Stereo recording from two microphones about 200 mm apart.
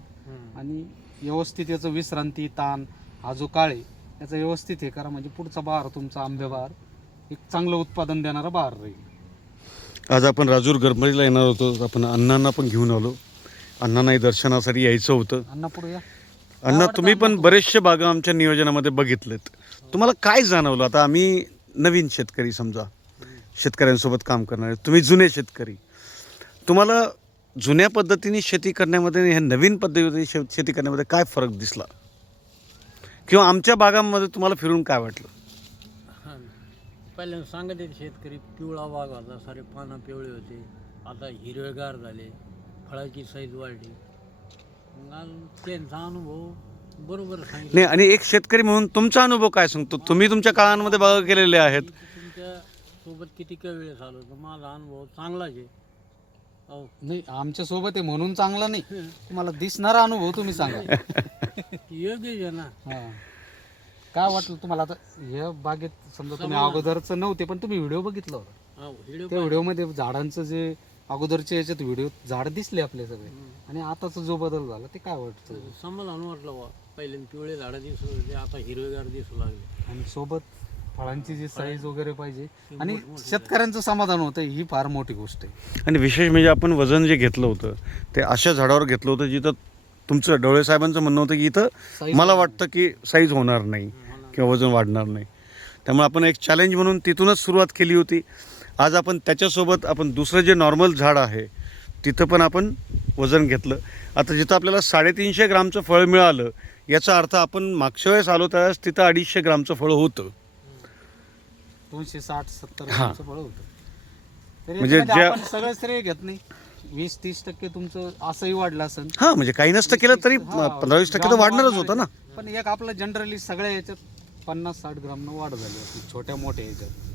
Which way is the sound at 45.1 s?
5° right (ahead or behind).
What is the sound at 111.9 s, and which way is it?
Speech, 15° right (ahead or behind).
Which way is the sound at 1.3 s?
10° right (ahead or behind).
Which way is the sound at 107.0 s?
25° right (ahead or behind).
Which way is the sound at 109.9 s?
30° right (ahead or behind).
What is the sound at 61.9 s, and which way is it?
Speech, 10° right (ahead or behind).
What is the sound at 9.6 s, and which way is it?
A man's voice, 10° left (ahead or behind).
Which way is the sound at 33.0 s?
5° left (ahead or behind).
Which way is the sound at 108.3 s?
5° right (ahead or behind).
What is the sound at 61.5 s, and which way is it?
Speech, 25° right (ahead or behind).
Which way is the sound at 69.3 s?
15° right (ahead or behind).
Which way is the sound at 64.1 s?
25° right (ahead or behind).